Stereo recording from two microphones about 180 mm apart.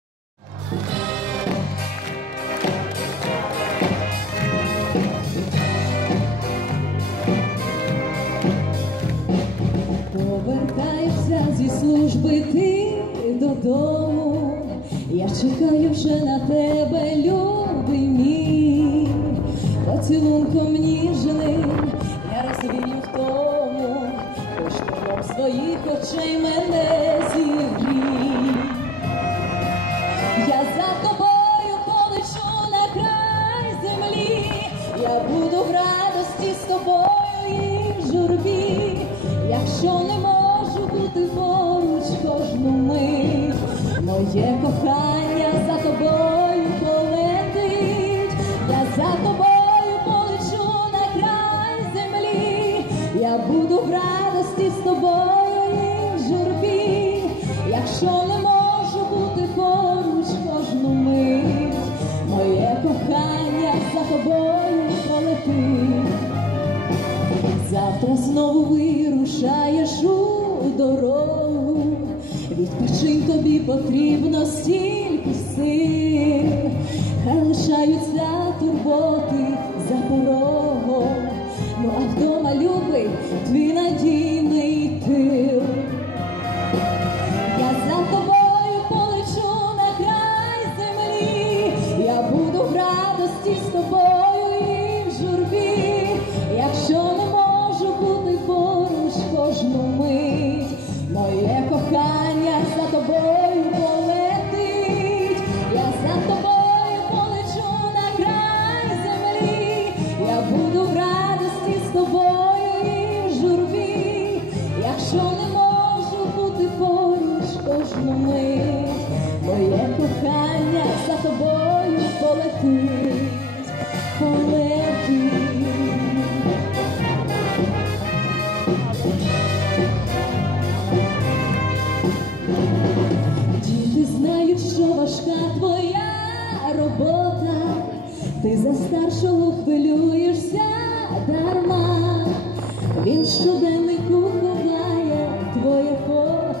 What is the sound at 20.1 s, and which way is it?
Music, 55° left (ahead or behind).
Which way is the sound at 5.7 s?
55° left (ahead or behind).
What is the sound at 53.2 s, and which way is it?
Music, 50° left (ahead or behind).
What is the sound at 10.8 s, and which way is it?
Music, 55° left (ahead or behind).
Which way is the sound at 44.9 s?
50° left (ahead or behind).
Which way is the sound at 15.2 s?
55° left (ahead or behind).